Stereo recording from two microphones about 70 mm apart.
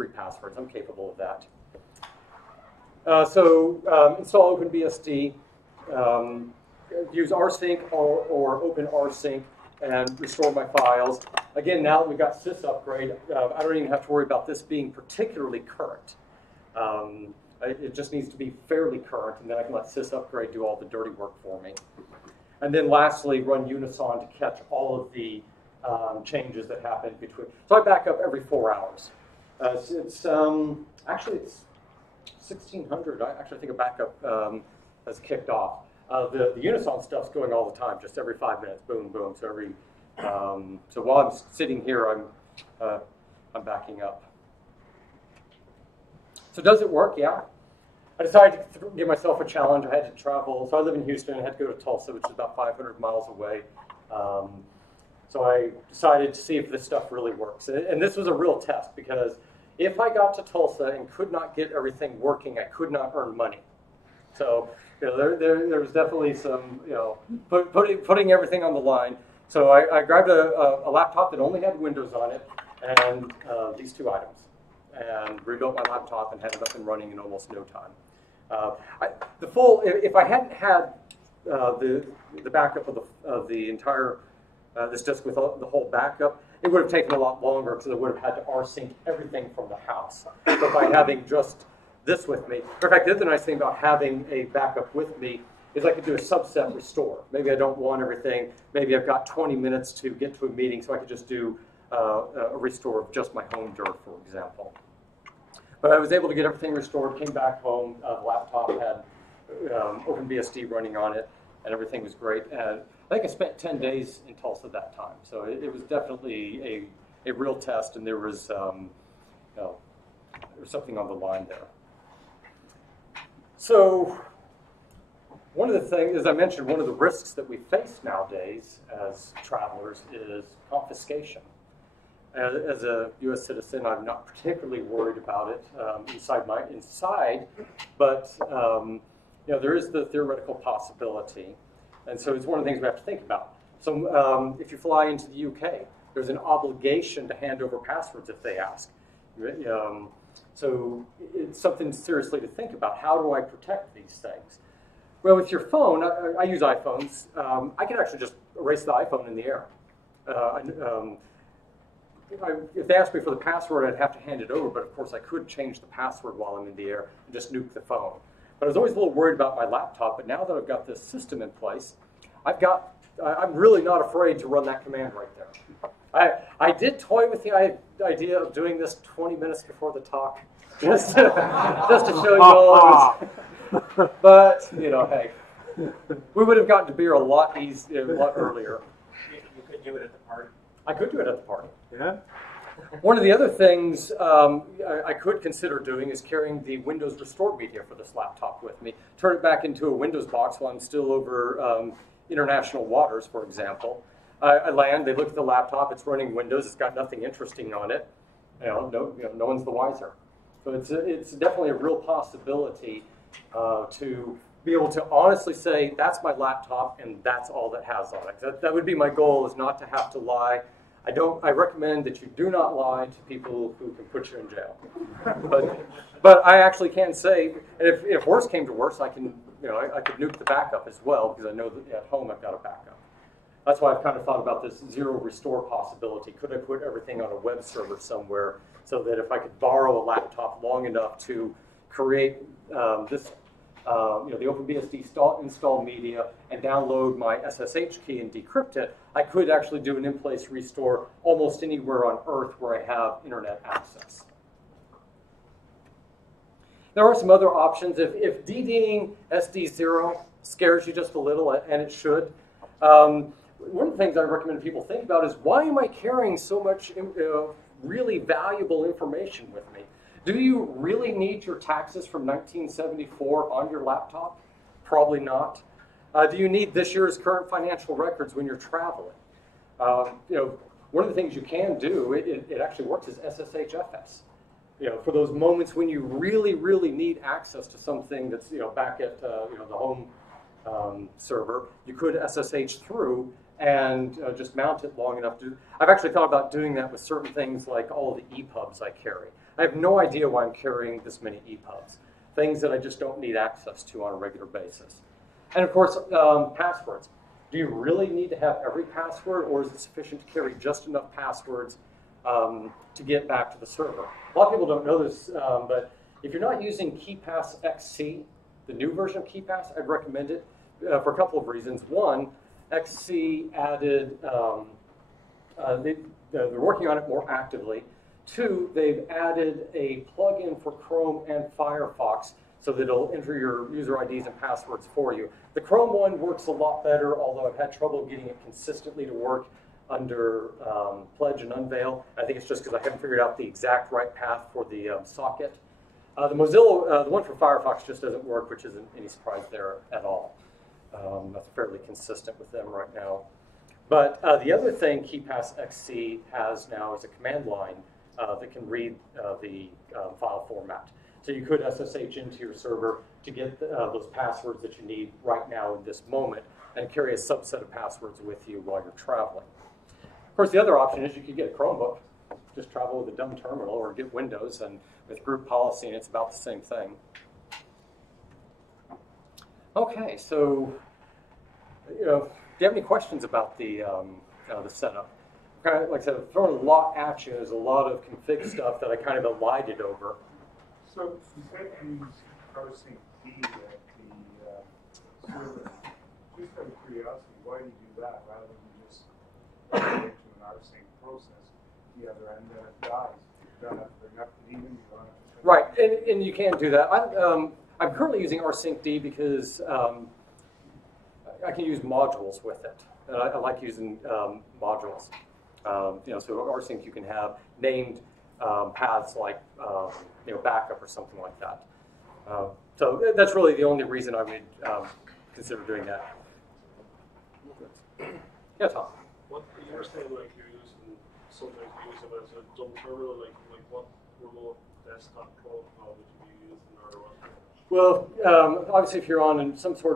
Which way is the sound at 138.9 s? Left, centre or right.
Right.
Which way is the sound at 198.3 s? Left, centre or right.
Right.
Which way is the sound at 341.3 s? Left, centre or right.
Right.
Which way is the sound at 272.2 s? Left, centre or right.
Right.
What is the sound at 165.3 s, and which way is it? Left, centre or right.
Speech, right.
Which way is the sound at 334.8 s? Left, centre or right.
Right.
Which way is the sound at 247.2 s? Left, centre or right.
Right.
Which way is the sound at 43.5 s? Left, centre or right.
Right.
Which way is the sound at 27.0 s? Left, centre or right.
Right.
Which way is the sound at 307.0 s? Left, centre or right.
Right.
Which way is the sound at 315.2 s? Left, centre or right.
Right.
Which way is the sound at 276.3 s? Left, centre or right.
Right.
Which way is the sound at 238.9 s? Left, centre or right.
Right.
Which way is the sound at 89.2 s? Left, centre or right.
Right.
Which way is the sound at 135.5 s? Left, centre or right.
Right.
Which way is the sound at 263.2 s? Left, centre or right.
Right.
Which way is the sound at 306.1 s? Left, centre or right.
Right.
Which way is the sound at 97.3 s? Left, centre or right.
Right.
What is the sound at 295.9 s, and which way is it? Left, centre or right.
Speech, right.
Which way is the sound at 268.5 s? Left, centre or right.
Right.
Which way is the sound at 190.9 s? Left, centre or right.
Right.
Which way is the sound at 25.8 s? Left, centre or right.
Right.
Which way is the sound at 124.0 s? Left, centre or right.
Right.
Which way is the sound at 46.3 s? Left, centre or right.
Right.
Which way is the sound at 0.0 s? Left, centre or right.
Right.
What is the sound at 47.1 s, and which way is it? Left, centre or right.
Speech, centre.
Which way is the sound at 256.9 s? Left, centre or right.
Right.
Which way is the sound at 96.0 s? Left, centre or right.
Right.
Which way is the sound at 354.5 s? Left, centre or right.
Centre.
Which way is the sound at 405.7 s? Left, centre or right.
Right.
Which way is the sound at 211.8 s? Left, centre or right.
Centre.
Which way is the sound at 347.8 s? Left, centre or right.
Right.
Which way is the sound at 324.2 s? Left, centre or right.
Right.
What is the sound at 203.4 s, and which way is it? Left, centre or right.
Speech, right.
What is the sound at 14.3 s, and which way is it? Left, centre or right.
Speech, right.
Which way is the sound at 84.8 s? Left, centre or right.
Right.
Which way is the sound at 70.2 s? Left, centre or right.
Right.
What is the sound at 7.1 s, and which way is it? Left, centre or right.
Speech, right.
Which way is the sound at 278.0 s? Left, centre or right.
Right.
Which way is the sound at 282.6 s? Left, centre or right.
Right.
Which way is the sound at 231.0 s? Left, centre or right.
Right.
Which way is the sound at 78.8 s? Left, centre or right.
Right.